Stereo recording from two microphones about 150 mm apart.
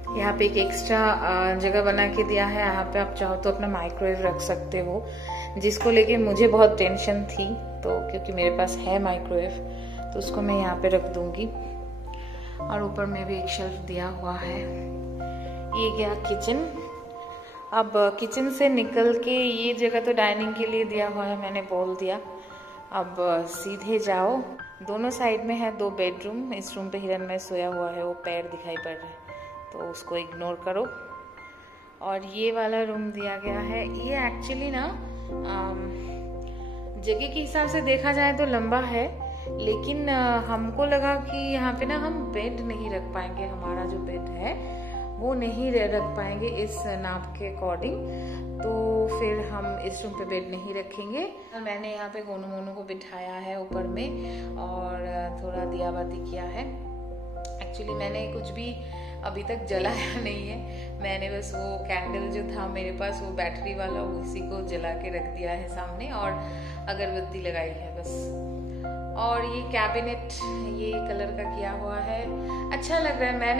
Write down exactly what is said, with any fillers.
यहाँ पे एक एक्स्ट्रा जगह बना के दिया है, यहाँ पे आप चाहो तो अपना माइक्रोवेव रख सकते हो, जिसको लेके मुझे बहुत टेंशन थी, तो क्योंकि मेरे पास है माइक्रोवेव तो उसको मैं यहाँ पे रख दूंगी। और ऊपर में भी एक शेल्फ दिया हुआ है। ये गया किचन। अब किचन से निकल के ये जगह तो डाइनिंग के लिए दिया हुआ है, मैंने बोल दिया। अब सीधे जाओ, दोनों साइड में है दो बेडरूम। इस रूम पे हिरणमय सोया हुआ है, वो पैर दिखाई पड़ रहे हैं तो उसको इग्नोर करो। और ये वाला रूम दिया गया है। ये एक्चुअली ना जगह के हिसाब से देखा जाए तो लंबा है, लेकिन हमको लगा कि यहाँ पे ना हम बेड नहीं रख पाएंगे, हमारा जो बेड है वो नहीं रख पाएंगे इस नाप के अकॉर्डिंग, तो फिर हम इस रूम पे बेड नहीं रखेंगे। मैंने यहाँ पे गोनू मोनू को बिठाया है ऊपर में और थोड़ा दिया बाती किया है। एक्चुअली मैंने कुछ भी अभी तक जलाया नहीं है, मैंने बस वो कैंडल जो था मेरे पास वो बैटरी वाला उसी को जला के रख दिया है सामने और अगरबत्ती लगाई है बस। और ये कैबिनेट ये कलर का किया हुआ है, अच्छा लग रहा है। मैंने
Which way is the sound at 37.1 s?
35° right (ahead or behind).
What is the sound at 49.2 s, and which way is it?
Speech, 15° left (ahead or behind).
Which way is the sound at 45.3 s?
15° left (ahead or behind).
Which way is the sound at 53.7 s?
Centre (ahead or behind).